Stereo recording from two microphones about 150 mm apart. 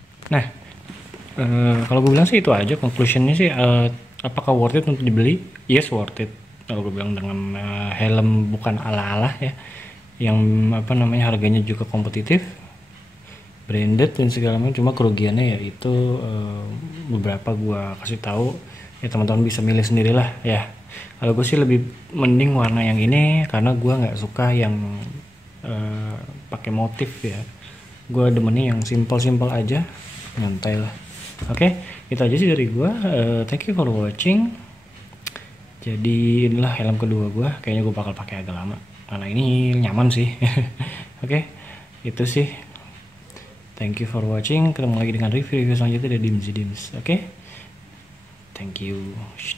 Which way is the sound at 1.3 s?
5° left (ahead or behind).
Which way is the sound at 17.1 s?
20° left (ahead or behind).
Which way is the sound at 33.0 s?
15° left (ahead or behind).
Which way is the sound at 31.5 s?
10° left (ahead or behind).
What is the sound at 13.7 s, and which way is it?
Speech, 15° left (ahead or behind).